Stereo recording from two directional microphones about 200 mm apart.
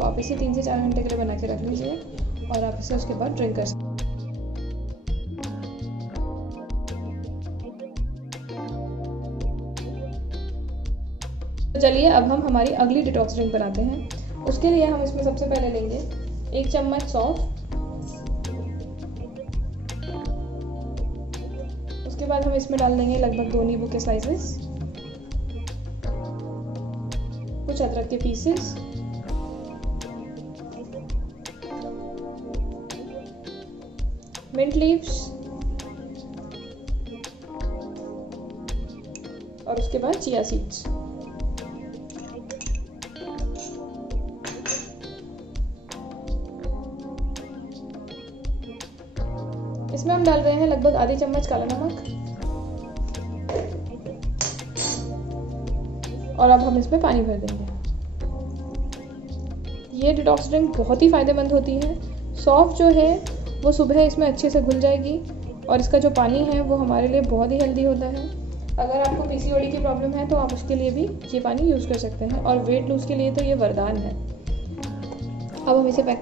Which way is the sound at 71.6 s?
Centre (ahead or behind).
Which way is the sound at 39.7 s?
25° right (ahead or behind).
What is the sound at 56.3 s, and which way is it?
A woman's voice, 30° right (ahead or behind).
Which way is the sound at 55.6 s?
Centre (ahead or behind).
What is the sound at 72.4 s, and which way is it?
A woman's voice, 30° right (ahead or behind).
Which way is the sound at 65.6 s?
30° right (ahead or behind).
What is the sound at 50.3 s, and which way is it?
A woman's voice, 25° right (ahead or behind).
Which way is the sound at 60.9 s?
35° right (ahead or behind).